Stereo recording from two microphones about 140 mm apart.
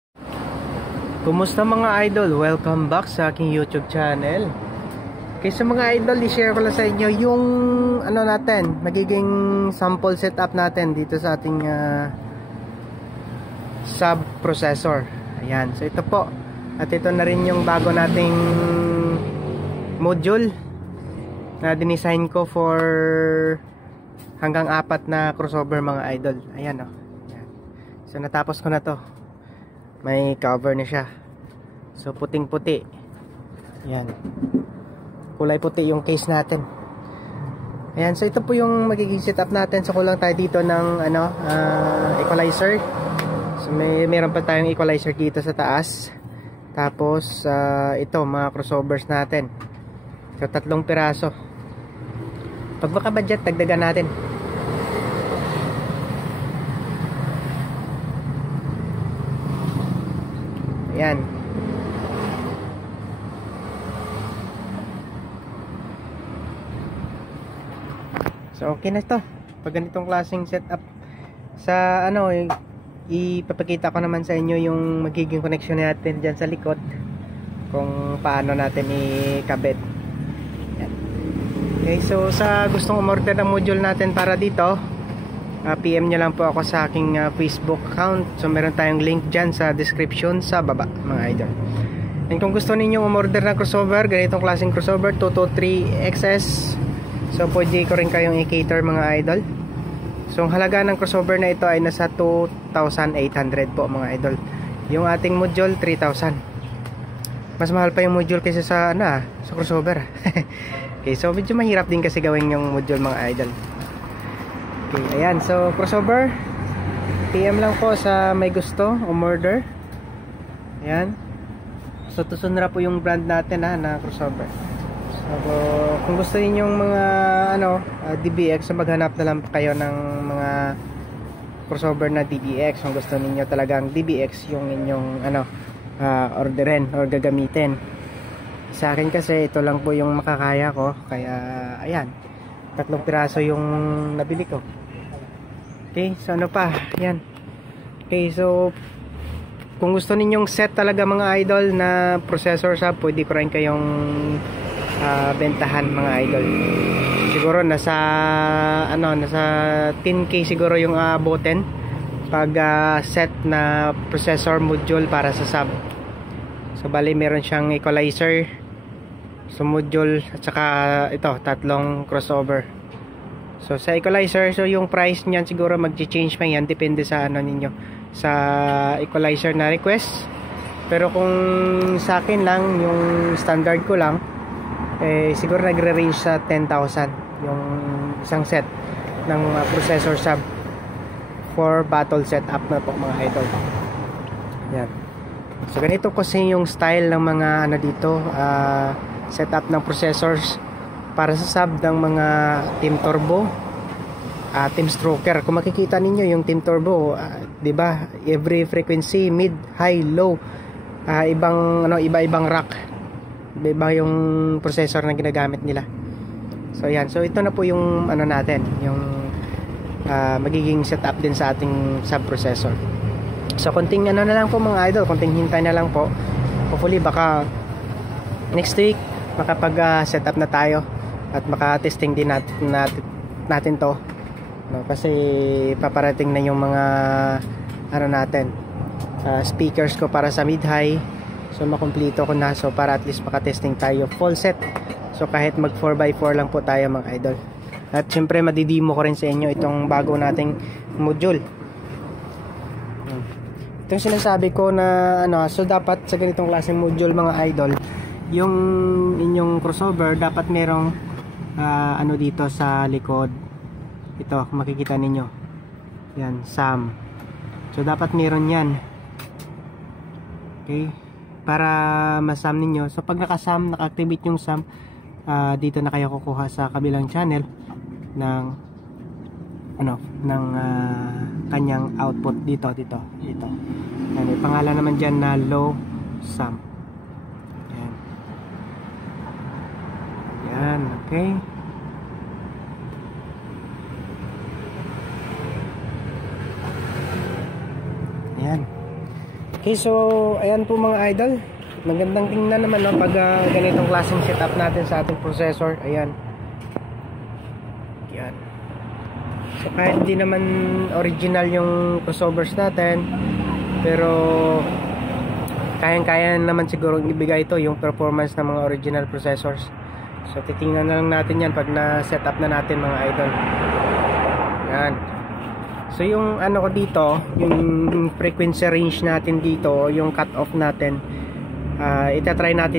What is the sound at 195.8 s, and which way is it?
Speech, 20° left (ahead or behind).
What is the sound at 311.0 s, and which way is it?
Speech, 30° left (ahead or behind).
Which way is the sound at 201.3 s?
20° left (ahead or behind).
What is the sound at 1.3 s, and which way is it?
Speech, 10° left (ahead or behind).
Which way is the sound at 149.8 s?
35° left (ahead or behind).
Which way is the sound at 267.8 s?
30° left (ahead or behind).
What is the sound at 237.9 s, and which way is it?
Speech, 20° left (ahead or behind).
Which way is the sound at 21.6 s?
10° left (ahead or behind).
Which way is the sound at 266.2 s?
30° left (ahead or behind).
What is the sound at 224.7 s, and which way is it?
Speech, 25° left (ahead or behind).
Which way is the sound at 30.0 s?
25° left (ahead or behind).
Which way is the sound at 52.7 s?
15° left (ahead or behind).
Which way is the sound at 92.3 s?
10° left (ahead or behind).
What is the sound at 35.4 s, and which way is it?
Speech, 30° left (ahead or behind).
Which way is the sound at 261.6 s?
30° left (ahead or behind).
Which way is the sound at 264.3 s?
35° left (ahead or behind).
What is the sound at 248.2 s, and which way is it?
Speech, 5° left (ahead or behind).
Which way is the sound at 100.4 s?
10° left (ahead or behind).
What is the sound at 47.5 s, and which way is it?
Speech, 25° left (ahead or behind).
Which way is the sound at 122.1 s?
10° left (ahead or behind).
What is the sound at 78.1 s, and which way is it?
Speech, 10° right (ahead or behind).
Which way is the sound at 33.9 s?
40° left (ahead or behind).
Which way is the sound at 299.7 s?
50° left (ahead or behind).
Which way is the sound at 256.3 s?
80° left.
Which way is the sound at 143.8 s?
10° right (ahead or behind).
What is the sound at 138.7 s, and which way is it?
Speech, 25° left (ahead or behind).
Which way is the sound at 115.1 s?
15° left (ahead or behind).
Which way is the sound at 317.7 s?
20° left (ahead or behind).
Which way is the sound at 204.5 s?
15° left (ahead or behind).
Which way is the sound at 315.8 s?
30° left (ahead or behind).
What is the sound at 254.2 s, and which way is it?
Speech, 35° left (ahead or behind).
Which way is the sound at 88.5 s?
5° left (ahead or behind).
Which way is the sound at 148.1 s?
45° left (ahead or behind).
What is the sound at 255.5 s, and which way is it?
Speech, 45° left (ahead or behind).